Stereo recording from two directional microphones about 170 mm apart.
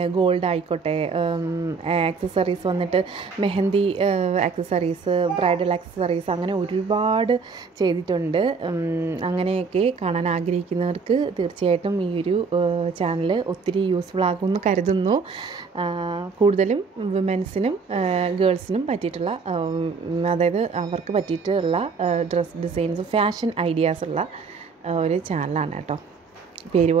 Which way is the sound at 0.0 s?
30° right (ahead or behind).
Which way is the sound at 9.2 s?
35° right (ahead or behind).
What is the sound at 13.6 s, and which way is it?
Speech, 30° right (ahead or behind).